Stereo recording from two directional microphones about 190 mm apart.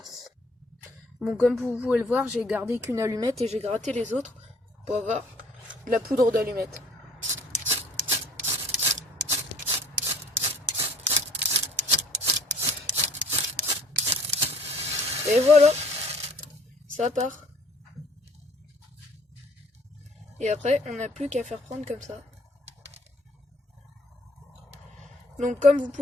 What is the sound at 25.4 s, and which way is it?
Speech, 40° right (ahead or behind).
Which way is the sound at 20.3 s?
35° right (ahead or behind).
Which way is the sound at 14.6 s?
35° right (ahead or behind).